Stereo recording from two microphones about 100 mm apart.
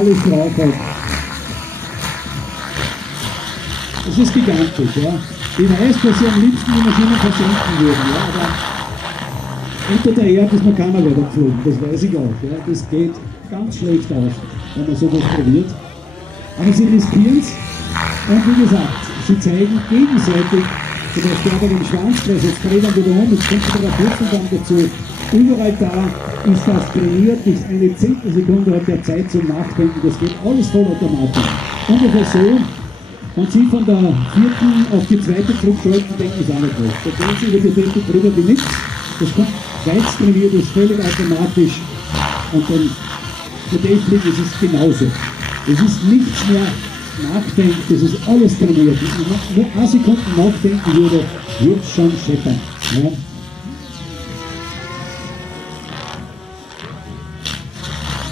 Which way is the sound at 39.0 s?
10° left (ahead or behind).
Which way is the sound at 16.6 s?
20° left (ahead or behind).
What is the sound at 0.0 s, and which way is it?
Speech, 15° left (ahead or behind).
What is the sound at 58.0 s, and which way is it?
Vehicle, 5° left (ahead or behind).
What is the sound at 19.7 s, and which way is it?
Speech, 5° left (ahead or behind).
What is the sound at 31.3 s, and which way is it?
Speech, 5° left (ahead or behind).